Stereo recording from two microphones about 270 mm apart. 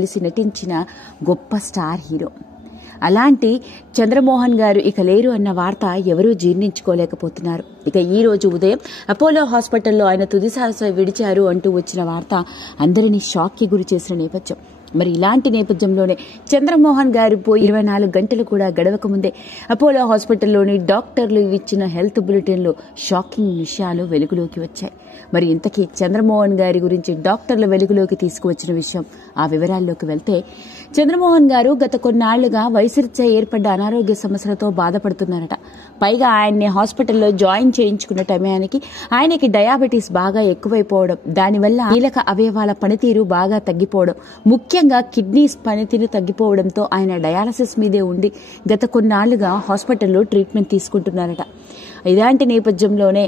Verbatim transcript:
కలిసి నటించిన గొప్ప స్టార్ హీరో. అలాంటి చంద్రమోహన్ గారు ఇక లేరు అన్న వార్త ఎవరూ జీర్ణించుకోలేకపోతున్నారు. ఇక ఈ రోజు ఉదయం అపోలో హాస్పిటల్లో ఆయన తుదిశ్వాస విడిచారు అంటూ వచ్చిన వార్త అందరినీ షాక్ కి గురి చేసిన నేపథ్యం. మరి ఇలాంటి నేపథ్యంలోనే చంద్రమోహన్ గారు పోయి ఇరవై నాలుగు గంటలు కూడా గడవక ముందే అపోలో హాస్పిటల్లోని డాక్టర్లు ఇచ్చిన హెల్త్ బులెటిన్లో షాకింగ్ విషయాలు వెలుగులోకి వచ్చాయి. మరి ఇంతకీ చంద్రమోహన్ గారి గురించి డాక్టర్ల వెలుగులోకి తీసుకువచ్చిన విషయం, ఆ వివరాల్లోకి వెళ్తే, చంద్రమోహన్ గారు గత కొన్నాళ్లుగా వయసురీత్యా ఏర్పడ్డ అనారోగ్య సమస్యలతో బాధపడుతున్నారట. పైగా ఆయన్ని హాస్పిటల్లో జాయిన్ చేయించుకున్న సమయానికి ఆయనకి డయాబెటీస్ బాగా ఎక్కువైపోవడం, దానివల్ల కీలక అవయవాల పనితీరు బాగా తగ్గిపోవడం, ముఖ్యంగా కిడ్నీస్ పనితీరు తగ్గిపోవడంతో ఆయన డయాలసిస్ మీదే ఉండి గత కొన్నాళ్లుగా హాస్పిటల్లో ట్రీట్మెంట్ తీసుకుంటున్నారట. ఇలాంటి నేపథ్యంలోనే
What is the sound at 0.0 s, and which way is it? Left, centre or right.
Speech, centre.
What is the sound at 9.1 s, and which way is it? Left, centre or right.
A woman's voice, centre.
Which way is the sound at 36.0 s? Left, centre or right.
Centre.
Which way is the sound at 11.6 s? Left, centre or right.
Centre.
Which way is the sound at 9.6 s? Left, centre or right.
Centre.